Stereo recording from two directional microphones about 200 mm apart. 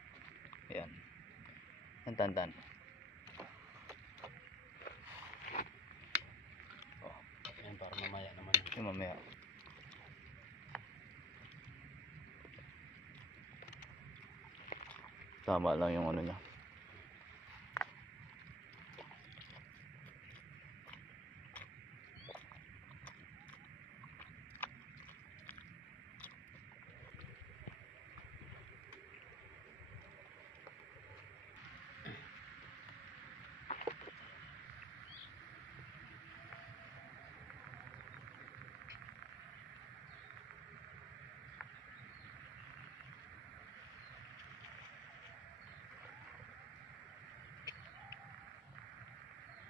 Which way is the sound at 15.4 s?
Centre (ahead or behind).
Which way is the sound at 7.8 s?
30° left (ahead or behind).